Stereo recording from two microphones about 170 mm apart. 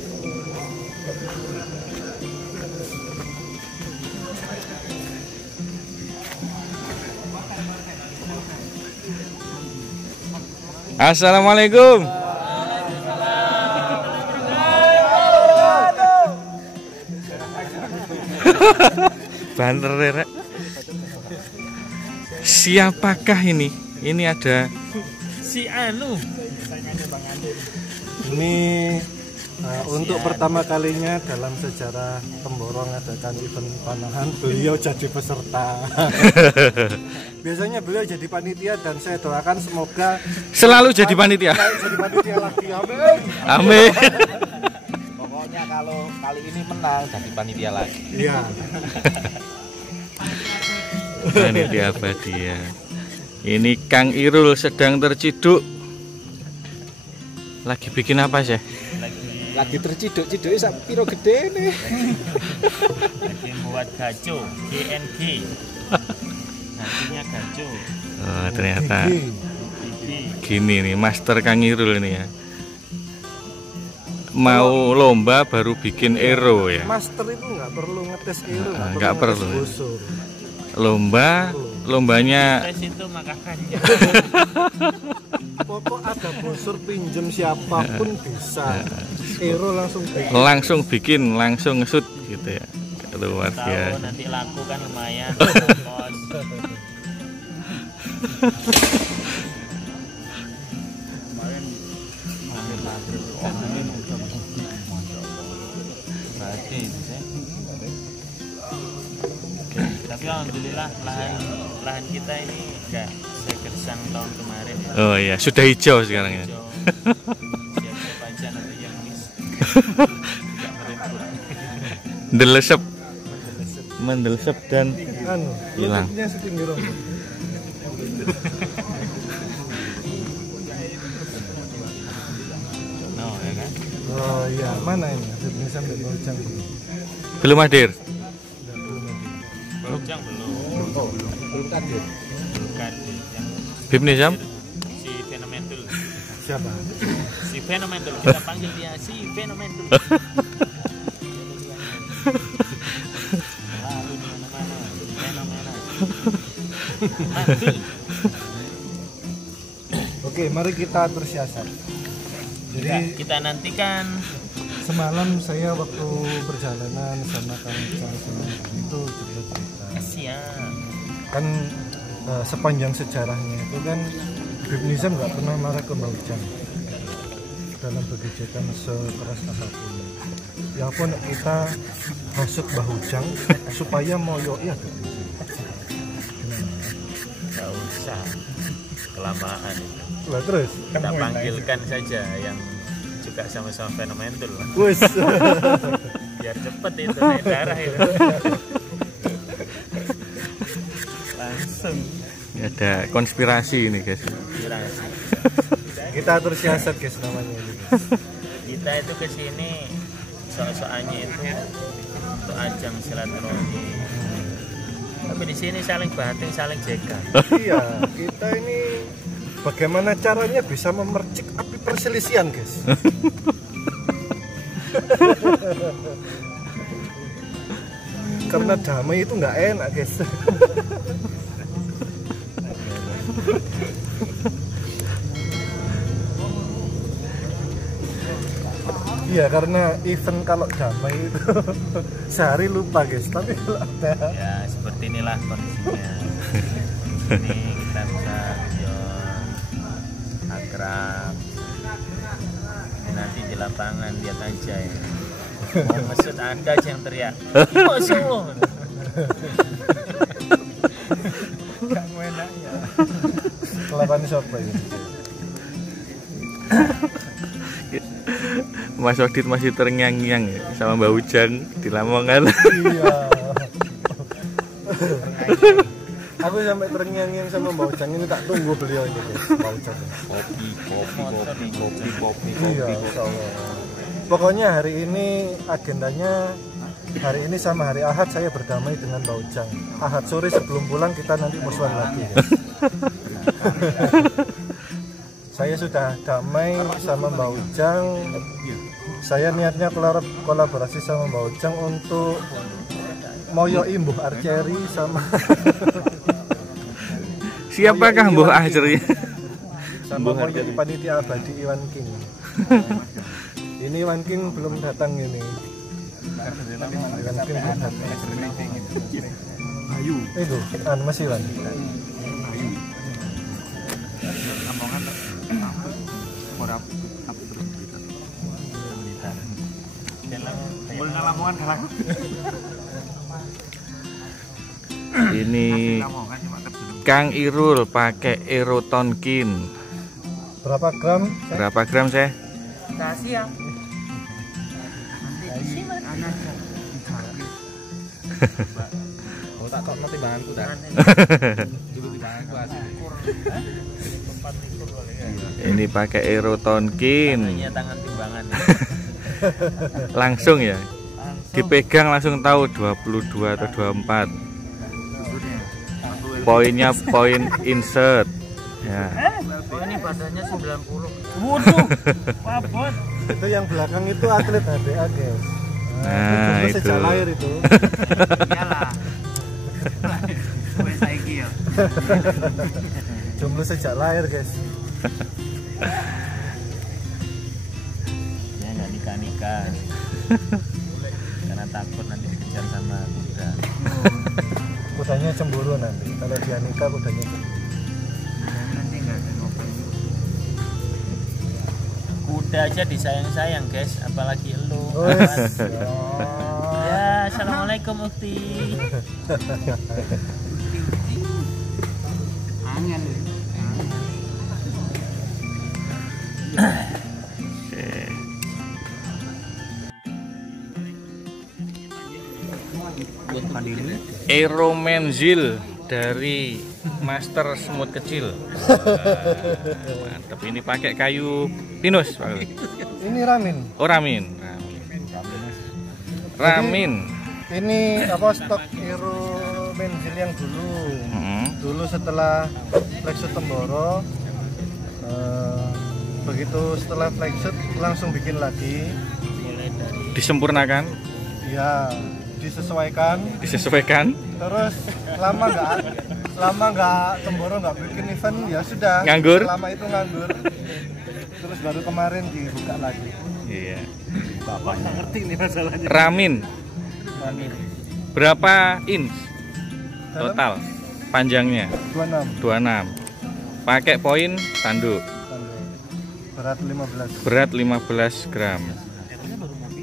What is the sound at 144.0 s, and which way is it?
Speech, 5° right (ahead or behind).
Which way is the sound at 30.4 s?
15° right (ahead or behind).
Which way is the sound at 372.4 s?
5° left (ahead or behind).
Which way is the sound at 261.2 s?
Centre (ahead or behind).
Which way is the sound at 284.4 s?
20° right (ahead or behind).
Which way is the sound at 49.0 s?
5° right (ahead or behind).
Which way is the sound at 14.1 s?
80° right.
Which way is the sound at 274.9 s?
20° right (ahead or behind).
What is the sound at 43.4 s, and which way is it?
Speech, centre (ahead or behind).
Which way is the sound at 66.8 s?
5° right (ahead or behind).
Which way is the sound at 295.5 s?
5° right (ahead or behind).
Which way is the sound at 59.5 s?
80° left.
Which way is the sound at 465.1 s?
75° right (ahead or behind).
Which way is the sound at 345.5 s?
5° left (ahead or behind).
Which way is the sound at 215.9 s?
5° left (ahead or behind).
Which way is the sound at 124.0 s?
30° right (ahead or behind).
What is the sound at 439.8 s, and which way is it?
Speech, centre (ahead or behind).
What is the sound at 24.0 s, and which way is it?
A man's voice, 5° left (ahead or behind).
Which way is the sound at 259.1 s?
10° right (ahead or behind).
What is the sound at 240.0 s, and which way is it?
Speech, 25° right (ahead or behind).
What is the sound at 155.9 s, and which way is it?
Music, centre (ahead or behind).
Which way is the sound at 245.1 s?
5° right (ahead or behind).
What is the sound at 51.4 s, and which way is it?
Speech, centre (ahead or behind).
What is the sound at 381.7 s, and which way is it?
Speech, 5° right (ahead or behind).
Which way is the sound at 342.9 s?
15° left (ahead or behind).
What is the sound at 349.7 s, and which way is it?
Speech, 70° left (ahead or behind).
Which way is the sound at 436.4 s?
Centre (ahead or behind).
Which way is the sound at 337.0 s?
5° right (ahead or behind).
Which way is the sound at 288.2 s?
20° right (ahead or behind).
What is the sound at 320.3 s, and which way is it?
Speech, 15° right (ahead or behind).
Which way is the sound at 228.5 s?
20° right (ahead or behind).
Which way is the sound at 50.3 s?
Centre (ahead or behind).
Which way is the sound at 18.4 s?
5° right (ahead or behind).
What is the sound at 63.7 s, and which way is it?
Speech, 15° right (ahead or behind).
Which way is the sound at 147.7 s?
Centre (ahead or behind).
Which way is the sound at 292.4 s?
10° right (ahead or behind).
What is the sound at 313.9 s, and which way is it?
Speech, 20° right (ahead or behind).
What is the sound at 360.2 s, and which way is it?
Speech, 10° right (ahead or behind).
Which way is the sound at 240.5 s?
15° right (ahead or behind).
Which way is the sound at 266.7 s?
Centre (ahead or behind).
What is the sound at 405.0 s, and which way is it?
Speech, 15° right (ahead or behind).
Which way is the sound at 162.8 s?
5° right (ahead or behind).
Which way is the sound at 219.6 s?
5° right (ahead or behind).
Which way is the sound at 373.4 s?
20° right (ahead or behind).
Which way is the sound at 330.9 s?
35° left (ahead or behind).